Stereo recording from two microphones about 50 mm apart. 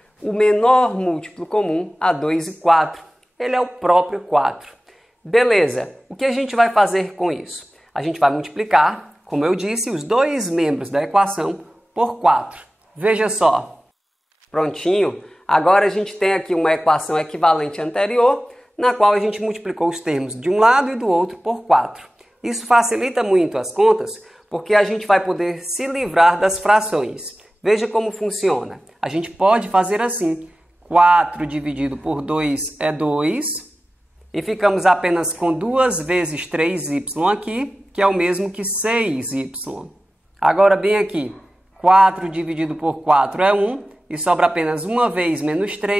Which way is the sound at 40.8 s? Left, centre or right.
Centre.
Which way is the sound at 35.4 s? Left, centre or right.
Right.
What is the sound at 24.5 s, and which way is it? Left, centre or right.
Speech, centre.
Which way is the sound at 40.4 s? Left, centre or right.
Centre.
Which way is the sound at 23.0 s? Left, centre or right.
Centre.